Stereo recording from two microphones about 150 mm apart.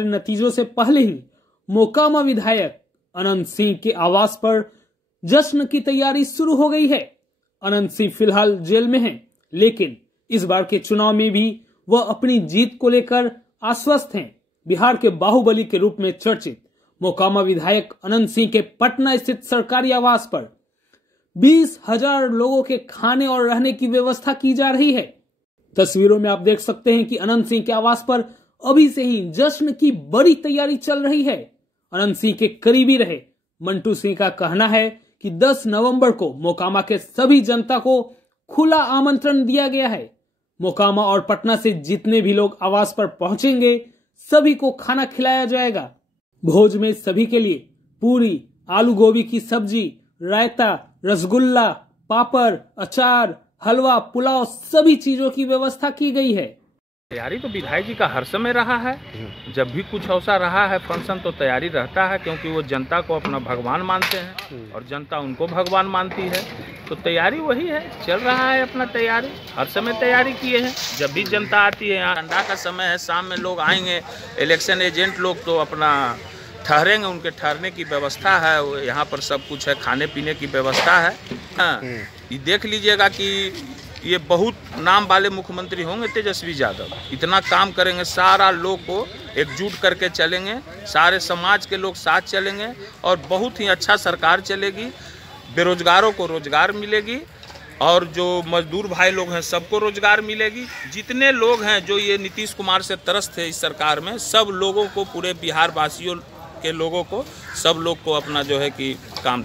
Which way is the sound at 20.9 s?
20° left (ahead or behind).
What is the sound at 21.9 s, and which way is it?
Speech, 20° left (ahead or behind).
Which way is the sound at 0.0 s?
20° left (ahead or behind).